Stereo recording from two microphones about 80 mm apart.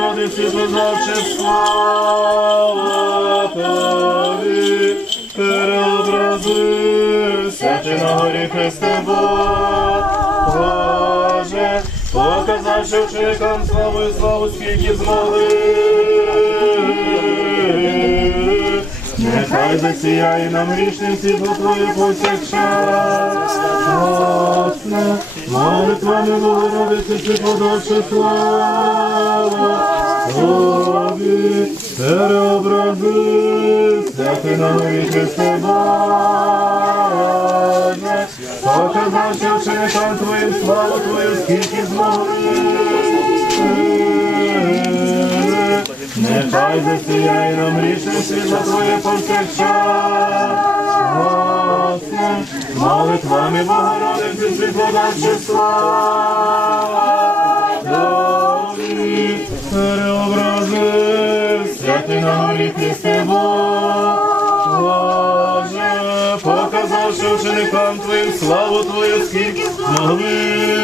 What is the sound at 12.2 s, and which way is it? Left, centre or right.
Music, centre.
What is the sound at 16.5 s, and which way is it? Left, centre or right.
Chant, left.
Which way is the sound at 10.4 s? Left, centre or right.
Centre.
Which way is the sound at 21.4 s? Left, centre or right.
Centre.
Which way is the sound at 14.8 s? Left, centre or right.
Centre.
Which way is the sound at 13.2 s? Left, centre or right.
Centre.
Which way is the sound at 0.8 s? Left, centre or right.
Centre.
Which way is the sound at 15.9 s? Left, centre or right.
Left.